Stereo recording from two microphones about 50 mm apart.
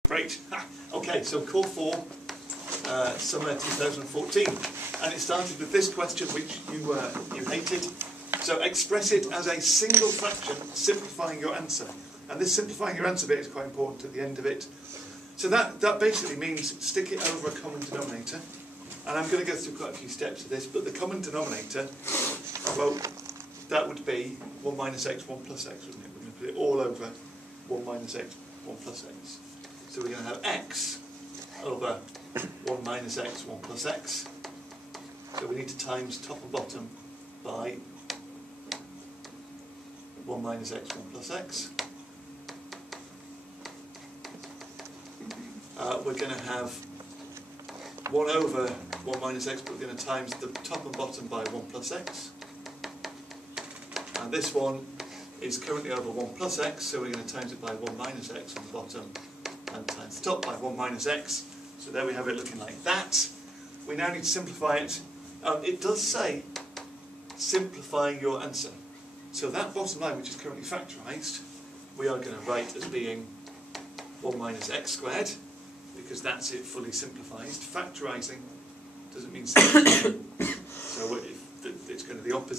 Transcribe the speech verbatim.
Great. Okay, so core four, uh, summer two thousand fourteen, and it started with this question which you uh, you hated. So express it as a single fraction, simplifying your answer. And this simplifying your answer bit is quite important at the end of it. So that that basically means stick it over a common denominator. And I'm going to go through quite a few steps of this, but the common denominator, well, that would be one minus x, one plus x, wouldn't it? We're going to put it all over one minus x, one plus x. So we're going to have x over one minus x, one plus x. So we need to times top and bottom by one minus x, one plus x. Uh, we're going to have one over one minus x, but we're going to times the top and bottom by one plus x. And this one is currently over one plus x, so we're going to times it by one minus x on the bottom and times the top by one minus x. So there we have it looking like that. We now need to simplify it. Um, it does say simplifying your answer. So that bottom line, which is currently factorised, we are going to write as being one minus x squared, because that's it fully simplified. Factorising doesn't mean simplifying. So if it's going to be the opposite.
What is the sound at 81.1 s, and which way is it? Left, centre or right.
Speech, centre.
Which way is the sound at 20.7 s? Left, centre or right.
Centre.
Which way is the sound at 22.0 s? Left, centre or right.
Left.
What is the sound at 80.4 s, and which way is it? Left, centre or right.
Speech, left.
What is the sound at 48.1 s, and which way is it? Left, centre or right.
Speech, centre.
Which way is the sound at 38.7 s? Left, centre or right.
Centre.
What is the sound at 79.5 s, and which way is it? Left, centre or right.
Cough, left.